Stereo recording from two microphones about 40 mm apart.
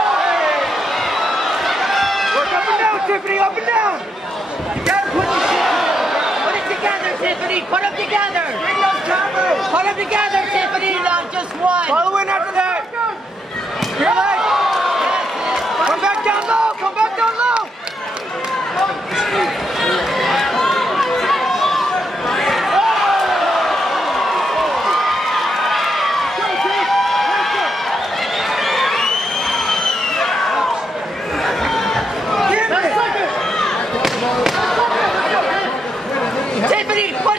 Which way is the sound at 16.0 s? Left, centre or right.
Right.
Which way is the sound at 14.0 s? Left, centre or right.
Right.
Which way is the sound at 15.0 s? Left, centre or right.
Centre.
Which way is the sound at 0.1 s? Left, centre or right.
Centre.